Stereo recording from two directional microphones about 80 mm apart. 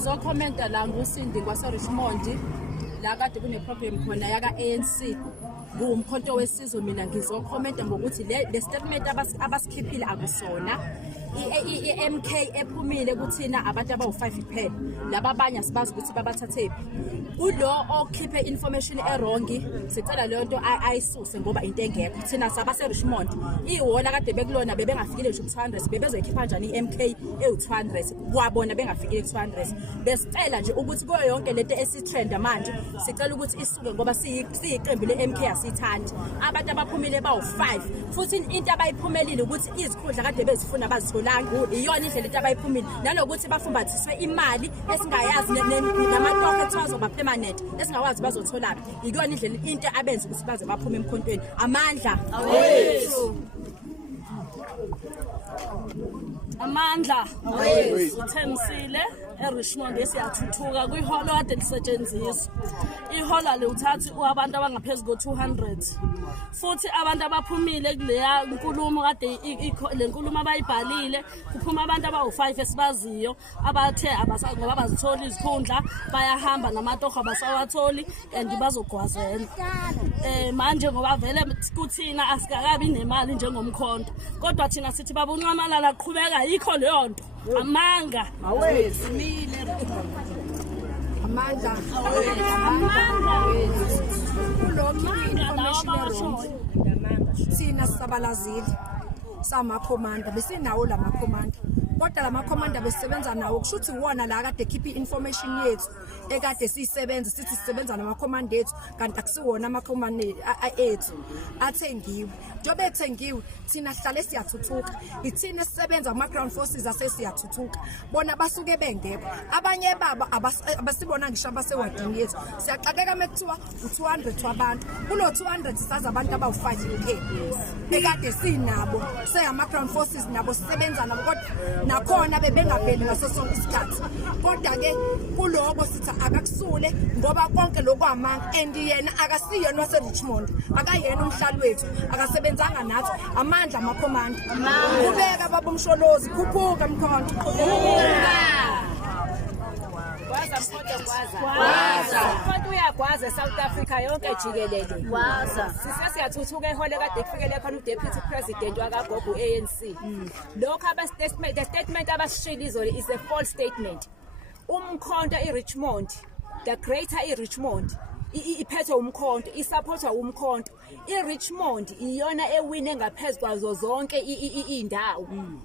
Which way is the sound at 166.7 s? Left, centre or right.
Right.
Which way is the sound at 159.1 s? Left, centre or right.
Centre.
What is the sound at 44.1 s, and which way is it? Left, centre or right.
A woman's voice, right.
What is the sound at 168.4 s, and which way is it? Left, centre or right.
Speech, right.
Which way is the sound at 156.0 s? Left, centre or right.
Right.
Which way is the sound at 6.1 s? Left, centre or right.
Right.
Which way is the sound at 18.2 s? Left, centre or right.
Right.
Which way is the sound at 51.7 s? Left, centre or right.
Right.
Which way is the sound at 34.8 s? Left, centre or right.
Right.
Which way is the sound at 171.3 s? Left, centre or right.
Right.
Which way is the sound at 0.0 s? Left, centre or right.
Right.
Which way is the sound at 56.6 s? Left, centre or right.
Right.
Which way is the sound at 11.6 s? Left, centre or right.
Right.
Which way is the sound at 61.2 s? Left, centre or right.
Right.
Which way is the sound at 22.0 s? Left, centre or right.
Right.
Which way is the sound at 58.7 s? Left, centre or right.
Right.